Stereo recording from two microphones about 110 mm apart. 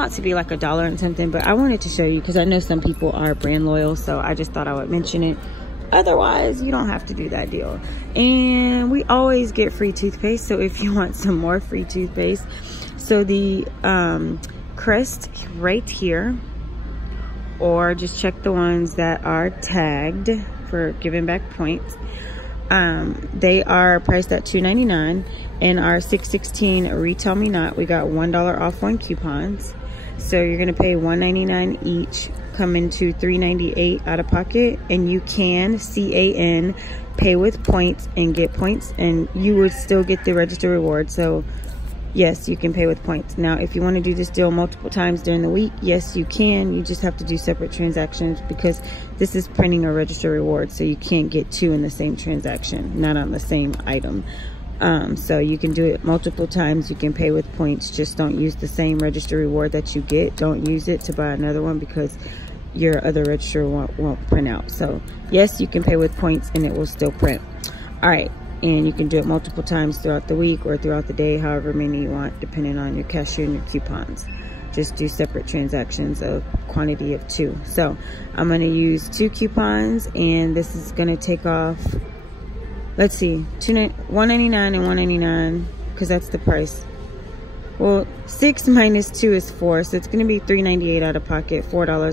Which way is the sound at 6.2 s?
45° left (ahead or behind).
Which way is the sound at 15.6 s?
15° left (ahead or behind).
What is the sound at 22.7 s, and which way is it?
Speech, 30° left (ahead or behind).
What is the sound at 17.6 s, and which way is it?
Speech, 15° left (ahead or behind).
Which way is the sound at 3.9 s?
30° left (ahead or behind).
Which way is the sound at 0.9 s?
30° left (ahead or behind).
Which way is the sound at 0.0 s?
20° left (ahead or behind).